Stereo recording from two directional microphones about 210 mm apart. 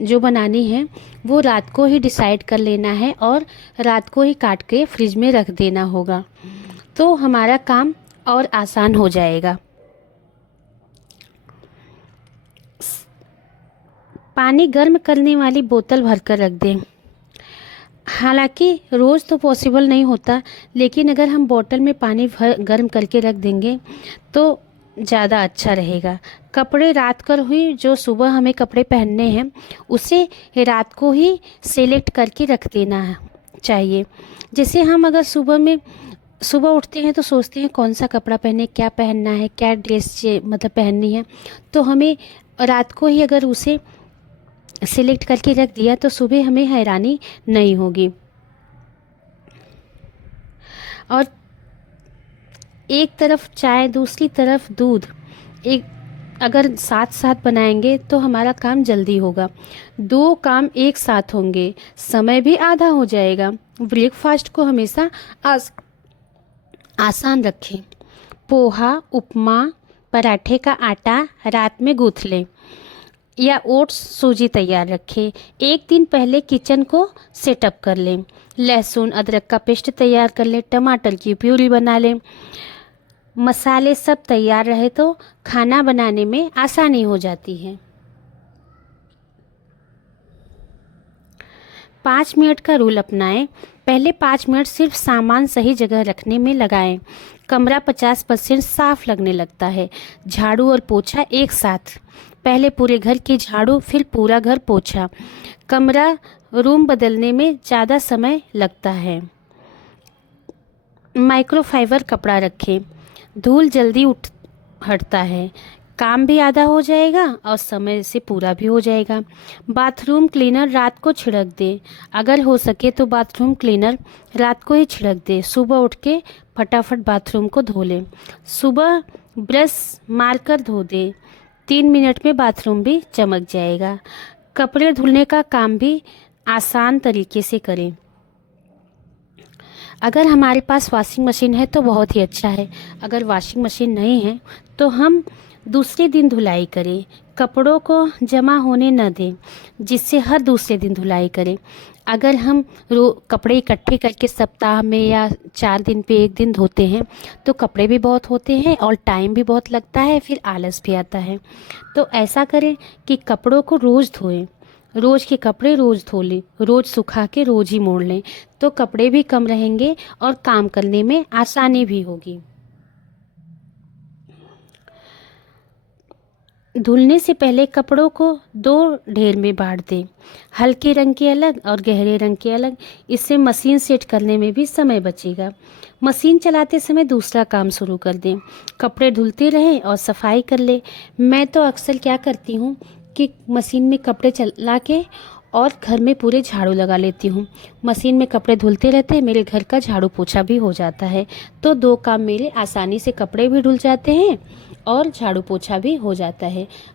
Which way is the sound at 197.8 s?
30° left (ahead or behind).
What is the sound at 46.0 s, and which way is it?
A woman's voice, 45° left (ahead or behind).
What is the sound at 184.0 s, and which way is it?
Speech, 50° left (ahead or behind).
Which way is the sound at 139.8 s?
55° left (ahead or behind).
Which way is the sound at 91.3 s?
50° left (ahead or behind).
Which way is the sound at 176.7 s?
50° left (ahead or behind).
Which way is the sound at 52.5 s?
45° left (ahead or behind).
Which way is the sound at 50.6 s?
45° left (ahead or behind).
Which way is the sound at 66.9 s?
50° left (ahead or behind).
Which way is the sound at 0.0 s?
40° left (ahead or behind).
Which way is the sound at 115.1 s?
55° left (ahead or behind).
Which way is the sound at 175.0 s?
50° left (ahead or behind).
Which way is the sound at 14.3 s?
50° left (ahead or behind).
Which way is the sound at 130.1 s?
55° left (ahead or behind).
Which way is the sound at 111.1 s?
50° left (ahead or behind).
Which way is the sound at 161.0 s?
50° left (ahead or behind).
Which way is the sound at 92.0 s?
55° left (ahead or behind).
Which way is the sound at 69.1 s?
35° left (ahead or behind).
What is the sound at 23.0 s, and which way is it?
A woman's voice, 45° left (ahead or behind).